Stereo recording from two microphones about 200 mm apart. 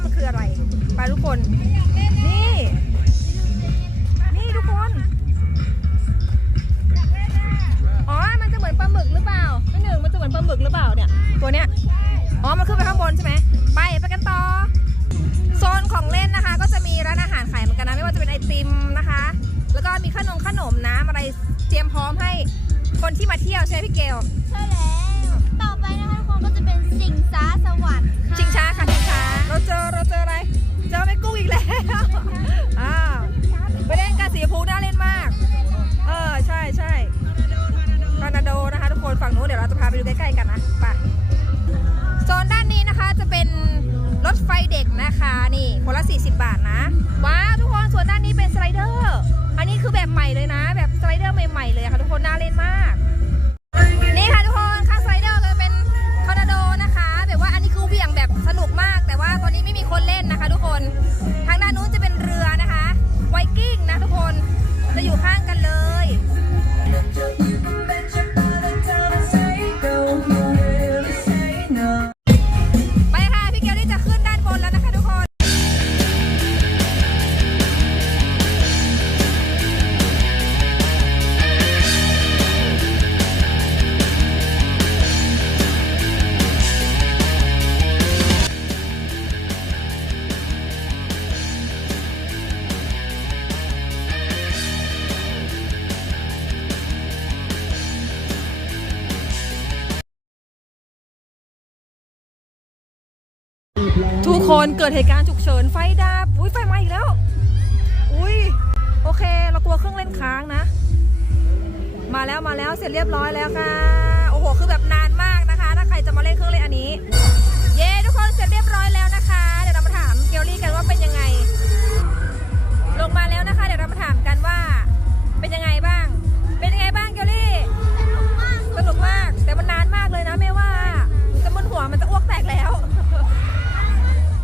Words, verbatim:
มันคืออะไรไปทุกคนนี่นี่ทุกคนอ๋อมันจะเหมือนปลาหมึกหรือเปล่าไม่หนึ่งมันจะเหมือนปลาหมึกหรือเปล่าเนี่ยตัวเนี้ยอ๋อมันขึ้นไปข้างบนใช่ไหมไปไปกันต่อโซนของเล่นนะคะก็จะมีร้านอาหารขายเหมือนกันนะไม่ว่าจะเป็นไอติมนะคะแล้วก็มีขนมขนมน้ำอะไรเตรียมพร้อมให้คนที่มาเที่ยวใช่ไหมพี่เกลใช่แล้วต่อไปนะคะทุกคนก็จะเป็นชิงช้าสวรรค์ชิงช้าค่ะชิงช้าเราเจอเราเจออะไรเจอแม่กุ้งอีกแล้วอ่าไปเล่นกันสีฟูน่าเล่นมากเออใช่ใช่ทอร์นาโดนะคะทุกคนฝั่งนู้นเดี๋ยวเราจะพาไปดูใกล้ๆกันนะไปโซนด้านนี้นะคะจะเป็นรถไฟเด็กนะคะนี่คนละสี่สิบบาทนะว้าวทุกคนส่วนด้านนี้เป็นสไลเดอร์อันนี้คือแบบใหม่เลยนะแบบสไลเดอร์ใหม่ๆเลยค่ะทุกคนน่าเล่นมากนี่ค่ะทุกคนค่าสไลเดอร์เลยเป็นทอร์นาโดนะคะแบบว่าอันนี้คือเบี่ยงแบบสนุกมากแต่ว่าตอนนี้ไม่มีคนเล่นนะคะทุกคนทางด้านนู้นจะเป็นเรือนะคะไวกิ้งนะทุกคนจะอยู่ข้างกันเลยทุกคนเกิดเหตุการณ์ฉุกเฉินไฟดับอุ้ยไฟไหม้อีกแล้วอุ้ยโอเคเรากลัวเครื่องเล่นค้างนะมาแล้วมาแล้วเสร็จเรียบร้อยแล้วค่ะโอ้โหคือแบบนานมากนะคะถ้าใครจะมาเล่นเครื่องเล่นอันนี้เย้ทุกคนเสร็จเรียบร้อยแล้วนะคะเดี๋ยวเรามาถามเกลลี่กันว่าเป็นยังไงลงมาแล้วนะคะเดี๋ยวเรามาถามกันว่าเป็นยังไงบ้างเป็นยังไงบ้างเกลลี่สนุกมากแต่มันนานมากเลยนะแม่ว่าจะมึนหัวมันจะอ้วกแตกแล้ว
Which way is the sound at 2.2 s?
15° left (ahead or behind).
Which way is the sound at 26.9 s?
5° left (ahead or behind).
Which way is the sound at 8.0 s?
10° left (ahead or behind).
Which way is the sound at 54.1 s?
10° left (ahead or behind).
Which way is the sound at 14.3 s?
Centre (ahead or behind).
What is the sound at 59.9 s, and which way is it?
Music, 20° left (ahead or behind).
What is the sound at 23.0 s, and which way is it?
Speech, 10° left (ahead or behind).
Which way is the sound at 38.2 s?
10° left (ahead or behind).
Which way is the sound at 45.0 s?
20° left (ahead or behind).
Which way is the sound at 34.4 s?
10° left (ahead or behind).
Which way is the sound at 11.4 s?
20° left (ahead or behind).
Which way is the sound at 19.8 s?
15° left (ahead or behind).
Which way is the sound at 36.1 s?
5° left (ahead or behind).